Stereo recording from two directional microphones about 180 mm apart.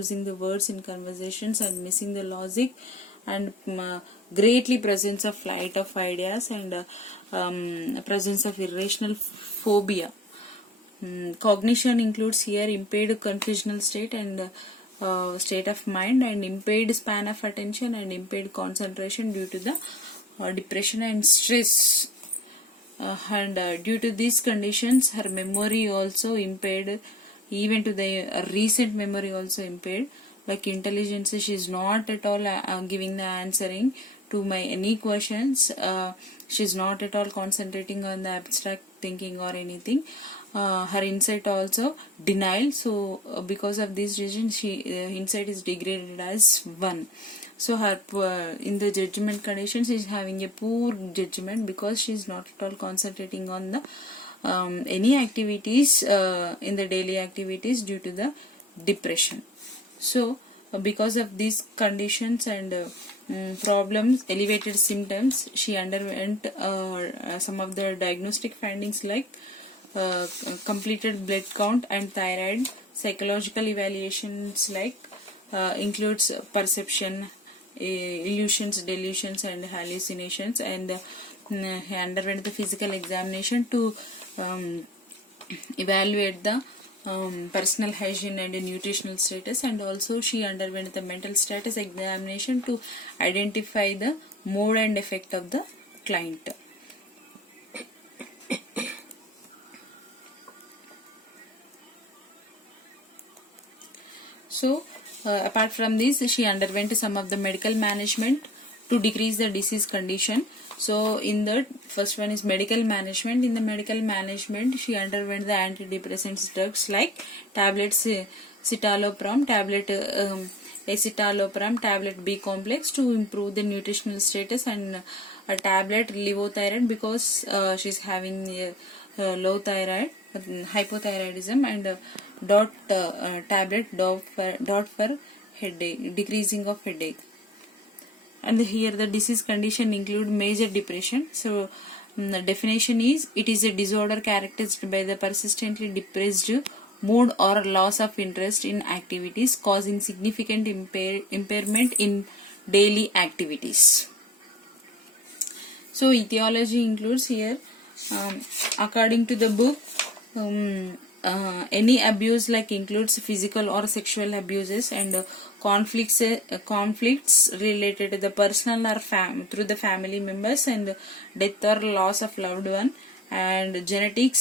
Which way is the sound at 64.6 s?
30° left (ahead or behind).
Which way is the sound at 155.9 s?
45° left (ahead or behind).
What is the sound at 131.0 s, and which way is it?
Speech, 55° left (ahead or behind).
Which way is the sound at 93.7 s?
50° left (ahead or behind).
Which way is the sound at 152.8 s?
45° left (ahead or behind).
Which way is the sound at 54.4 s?
50° left (ahead or behind).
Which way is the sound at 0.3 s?
45° left (ahead or behind).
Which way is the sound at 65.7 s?
45° left (ahead or behind).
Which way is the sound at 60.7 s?
50° left (ahead or behind).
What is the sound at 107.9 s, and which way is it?
Speech, 40° left (ahead or behind).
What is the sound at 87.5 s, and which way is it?
Speech, 55° left (ahead or behind).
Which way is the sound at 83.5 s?
45° left (ahead or behind).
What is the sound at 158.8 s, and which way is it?
Speech, 50° left (ahead or behind).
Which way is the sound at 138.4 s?
40° left (ahead or behind).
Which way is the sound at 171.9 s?
35° left (ahead or behind).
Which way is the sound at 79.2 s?
50° left (ahead or behind).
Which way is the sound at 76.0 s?
45° left (ahead or behind).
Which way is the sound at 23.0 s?
40° left (ahead or behind).